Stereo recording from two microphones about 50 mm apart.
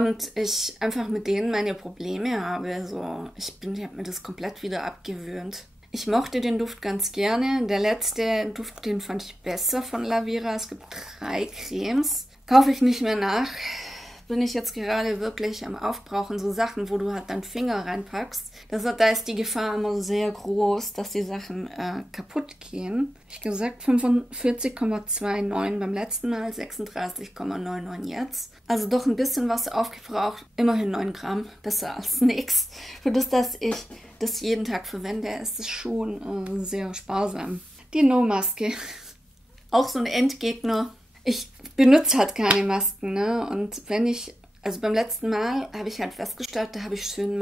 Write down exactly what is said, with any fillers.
Und ich einfach mit denen meine Probleme habe. So, ich bin, ich habe mir das komplett wieder abgewöhnt. Ich mochte den Duft ganz gerne. Der letzte Duft, den fand ich besser von Lavira. Es gibt drei Cremes. Kaufe ich nicht mehr nach. Bin ich jetzt gerade wirklich am Aufbrauchen. So Sachen, wo du halt deinen Finger reinpackst. Das, da ist die Gefahr immer sehr groß, dass die Sachen äh, kaputt gehen. Ich habe gesagt fünfundvierzig Komma neunundzwanzig beim letzten Mal, sechsunddreißig Komma neunundneunzig jetzt. Also doch ein bisschen was aufgebraucht. Immerhin neun Gramm, besser als nichts. Für das, dass ich das jeden Tag verwende, ist es schon äh, sehr sparsam. Die No-Maske. Auch so ein Endgegner. Ich benutze halt keine Masken, ne? Und wenn ich, also beim letzten Mal habe ich halt festgestellt, da habe ich schön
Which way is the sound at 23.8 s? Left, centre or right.
Right.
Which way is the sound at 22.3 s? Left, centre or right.
Centre.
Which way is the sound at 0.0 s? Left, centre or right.
Centre.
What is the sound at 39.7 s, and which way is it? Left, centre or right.
Speech, centre.